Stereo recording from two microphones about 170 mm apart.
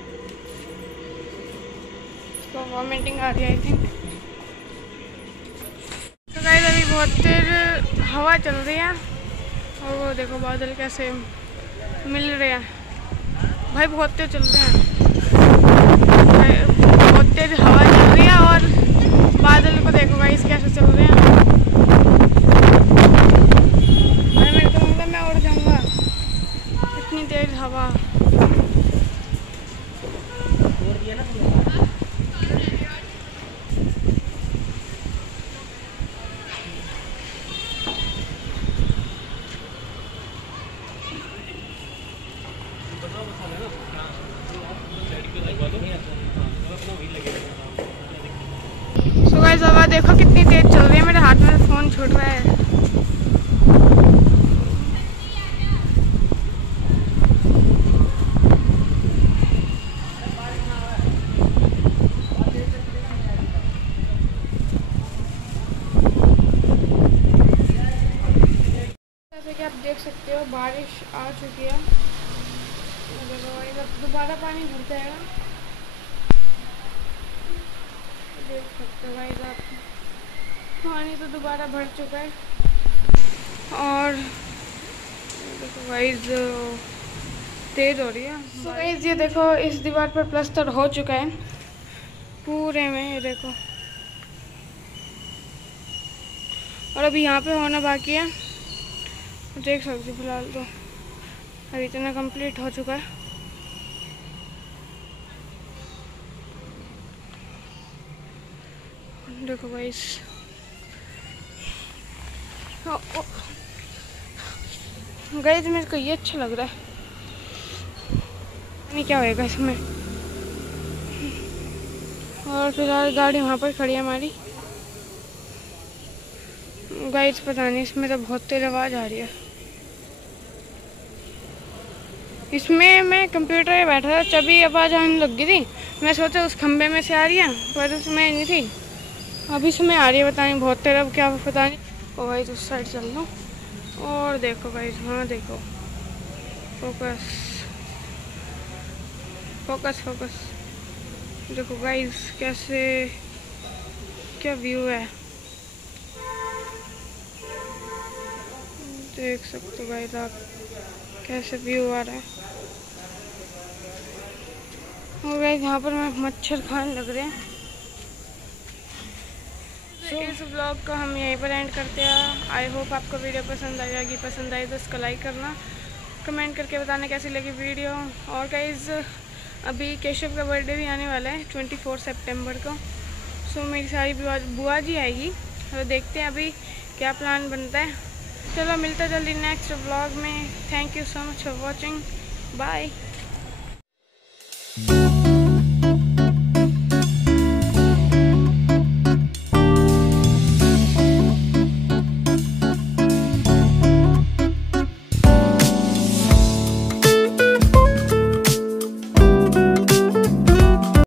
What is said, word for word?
इसको वॉमिटिंग आ रही है आई थिंक। तो गाइस अभी बहुत देर हवा चल रही है और वो देखो बादल कैसे मिल रहे हैं भाई, बहुत तेज चल रहे हैं, बहुत तेज हवा चल रही है और बादल को देखो गाइस कैसे चल रहे हैं। भाई मेरे को मतलब मैं उड़ जाऊंगा, इतनी तेज हवा। सो गाइस हवा देखो कितनी तेज चल रही है, मेरे हाथ में फोन छूट रहा है। जैसे कि आप देख सकते हो बारिश आ चुकी है, दोबारा पानी भर जाएगा, देख सकते हो गाइस आप, पानी तो दोबारा भर चुका है। और देखो गाइस तेज हो रही है। सो गाइस ये देखो इस दीवार पर प्लास्टर हो चुका है पूरे में, ये देखो, और अभी यहाँ पे होना बाकी है, देख सकते हो फिलहाल तो अभी इतना कंप्लीट हो चुका है। देखो गाइस गाइस मेरे को ये अच्छा लग रहा है, नहीं क्या होएगा इसमें। और फिलहाल गाड़ी वहाँ पर खड़ी है हमारी गाइस, पता नहीं इसमें तो बहुत तेज आवाज़ आ रही है। इसमें मैं कंप्यूटर पे बैठा था तभी आवाज़ आने लग गई थी, मैं सोचा उस खंबे में से आ रही है पर उसमें नहीं थी, अभी इसमें आ रही है, पता नहीं बहुत तेज, अब क्या पता नहीं। ओ भाई उस साइड चल लो और देखो गाइस, हाँ देखो फोकस फोकस फोकस देखो गाइस कैसे क्या व्यू है, देख सकते हो गाइस आप कैसे व्यू आ रहा है। और गाइस यहाँ पर मैं मच्छर खाने लग रहे हैं। तो इस ब्लॉग को हम यहीं पर एंड करते हैं। आई होप आपको वीडियो पसंद आएगी, पसंद आई तो इसको लाइक करना, कमेंट करके बताना कैसी लगी वीडियो। और गाइस अभी केशव का बर्थडे भी आने वाला है चौबीस सितंबर को, सो मेरी सारी बुआ जी आएगी, तो देखते हैं अभी क्या प्लान बनता है। चलो मिलते जल्दी नेक्स्ट ब्लॉग में। Thank you so much for watching, bye.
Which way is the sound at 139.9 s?
15° right (ahead or behind).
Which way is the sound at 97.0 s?
10° right (ahead or behind).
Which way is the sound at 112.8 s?
5° left (ahead or behind).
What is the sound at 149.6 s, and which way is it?
Speech, 5° left (ahead or behind).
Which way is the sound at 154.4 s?
Centre (ahead or behind).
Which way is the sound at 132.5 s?
5° right (ahead or behind).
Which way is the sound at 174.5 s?
5° right (ahead or behind).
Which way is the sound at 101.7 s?
5° right (ahead or behind).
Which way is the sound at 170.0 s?
5° right (ahead or behind).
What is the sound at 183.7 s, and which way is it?
Speech, 5° right (ahead or behind).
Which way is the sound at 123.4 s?
5° right (ahead or behind).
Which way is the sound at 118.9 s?
10° right (ahead or behind).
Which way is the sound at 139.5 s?
25° right (ahead or behind).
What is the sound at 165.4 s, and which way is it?
Speech, 15° right (ahead or behind).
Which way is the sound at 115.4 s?
20° right (ahead or behind).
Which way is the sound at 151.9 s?
Centre (ahead or behind).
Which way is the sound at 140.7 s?
15° right (ahead or behind).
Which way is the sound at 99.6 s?
10° right (ahead or behind).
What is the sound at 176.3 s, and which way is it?
Speech, 5° right (ahead or behind).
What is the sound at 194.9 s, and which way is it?
Music, centre (ahead or behind).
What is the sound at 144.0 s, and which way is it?
Speech, 10° left (ahead or behind).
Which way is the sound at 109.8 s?
Centre (ahead or behind).